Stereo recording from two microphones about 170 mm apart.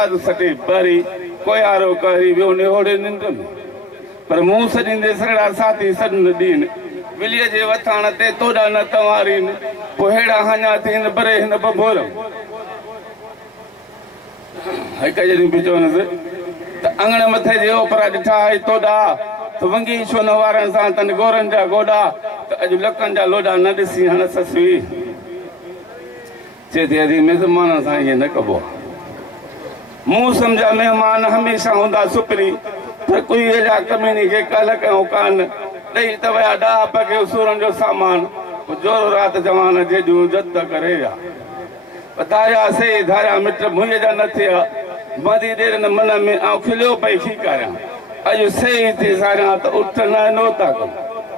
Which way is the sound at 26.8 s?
20° right (ahead or behind).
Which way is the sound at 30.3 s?
25° right (ahead or behind).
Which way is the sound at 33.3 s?
10° right (ahead or behind).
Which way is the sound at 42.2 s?
10° right (ahead or behind).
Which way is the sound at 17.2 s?
20° right (ahead or behind).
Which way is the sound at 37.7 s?
20° right (ahead or behind).